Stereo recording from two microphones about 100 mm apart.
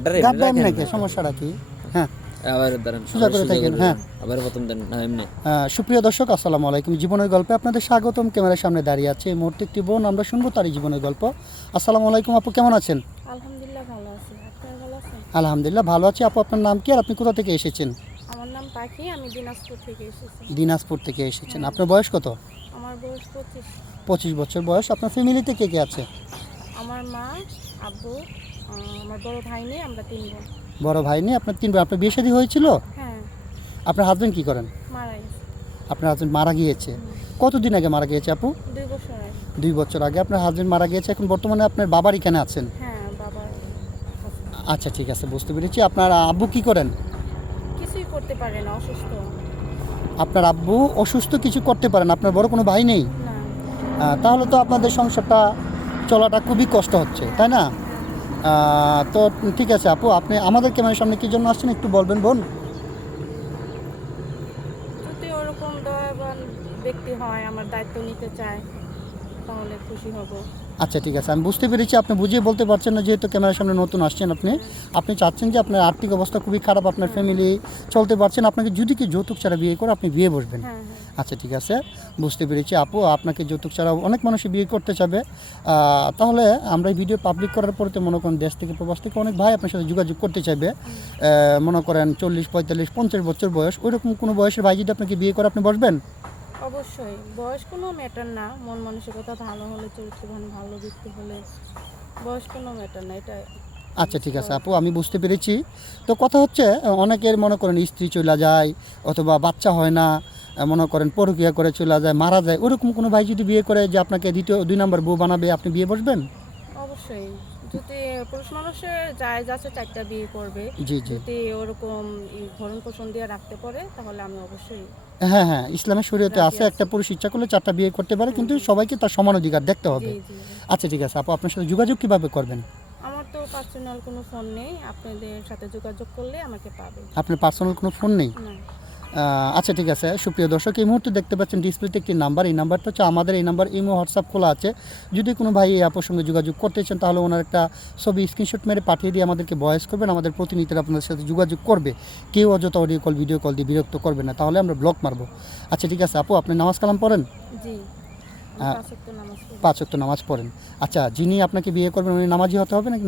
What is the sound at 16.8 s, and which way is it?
Speech, 55° left (ahead or behind).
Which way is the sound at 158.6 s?
55° left (ahead or behind).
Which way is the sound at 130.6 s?
65° left (ahead or behind).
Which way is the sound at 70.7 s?
55° left (ahead or behind).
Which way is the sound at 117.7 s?
45° left (ahead or behind).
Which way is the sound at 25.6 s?
45° left (ahead or behind).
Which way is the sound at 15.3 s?
50° left (ahead or behind).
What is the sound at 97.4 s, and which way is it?
Speech, 40° left (ahead or behind).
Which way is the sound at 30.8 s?
55° left (ahead or behind).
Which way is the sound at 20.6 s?
45° left (ahead or behind).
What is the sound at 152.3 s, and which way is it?
Speech, 60° left (ahead or behind).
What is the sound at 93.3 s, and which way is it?
Speech, 60° left (ahead or behind).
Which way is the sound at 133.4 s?
70° left (ahead or behind).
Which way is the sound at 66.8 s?
40° left (ahead or behind).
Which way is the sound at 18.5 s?
45° left (ahead or behind).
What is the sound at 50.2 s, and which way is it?
Speech, 55° left (ahead or behind).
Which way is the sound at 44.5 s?
60° left (ahead or behind).